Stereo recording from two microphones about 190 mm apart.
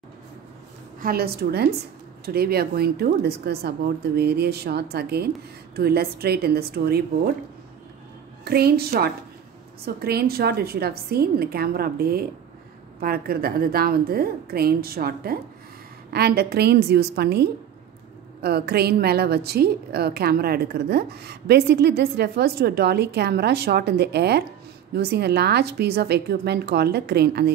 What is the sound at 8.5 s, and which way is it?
A woman's voice, 55° right (ahead or behind).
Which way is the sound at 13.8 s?
50° right (ahead or behind).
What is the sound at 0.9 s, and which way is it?
A woman's voice, 50° right (ahead or behind).